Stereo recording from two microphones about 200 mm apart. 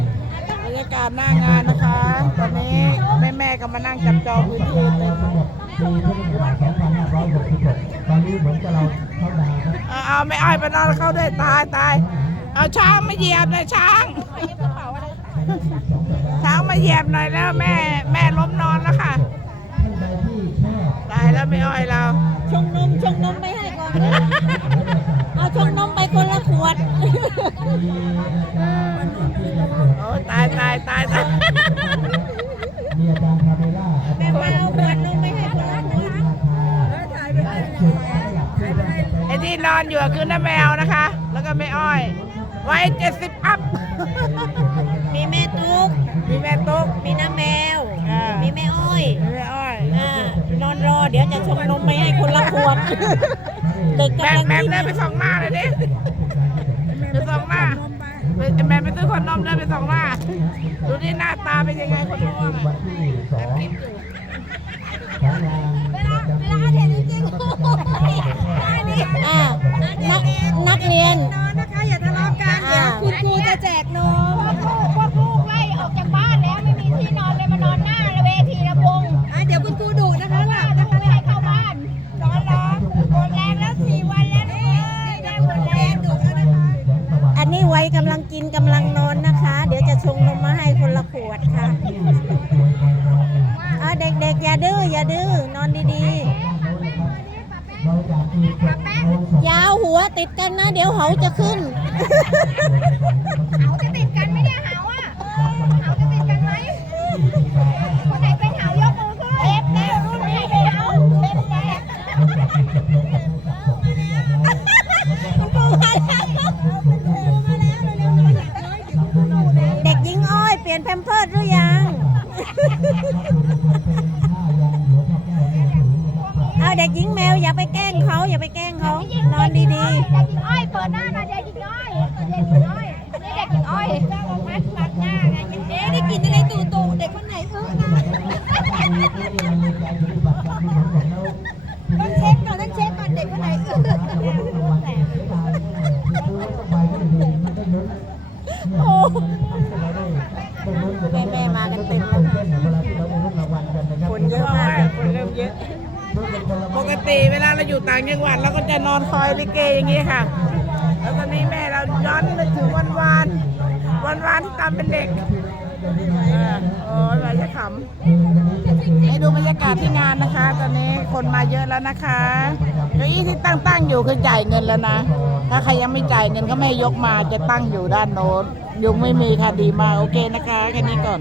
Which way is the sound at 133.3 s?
Centre (ahead or behind).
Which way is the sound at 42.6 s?
Centre (ahead or behind).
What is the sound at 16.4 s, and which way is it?
Speech, 15° left (ahead or behind).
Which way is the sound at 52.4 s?
15° right (ahead or behind).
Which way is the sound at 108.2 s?
40° right (ahead or behind).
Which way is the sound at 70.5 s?
20° right (ahead or behind).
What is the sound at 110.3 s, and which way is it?
Children playing, 30° right (ahead or behind).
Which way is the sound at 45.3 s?
45° right (ahead or behind).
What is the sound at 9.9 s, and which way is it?
Speech, centre (ahead or behind).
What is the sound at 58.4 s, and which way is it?
Speech, 5° left (ahead or behind).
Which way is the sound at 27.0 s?
30° right (ahead or behind).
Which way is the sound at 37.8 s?
55° right (ahead or behind).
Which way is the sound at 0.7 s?
25° right (ahead or behind).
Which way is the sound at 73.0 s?
55° right (ahead or behind).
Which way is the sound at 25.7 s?
25° right (ahead or behind).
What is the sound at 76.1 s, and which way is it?
Vehicle, 30° right (ahead or behind).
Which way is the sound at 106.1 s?
45° right (ahead or behind).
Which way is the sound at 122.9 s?
5° left (ahead or behind).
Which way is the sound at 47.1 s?
45° right (ahead or behind).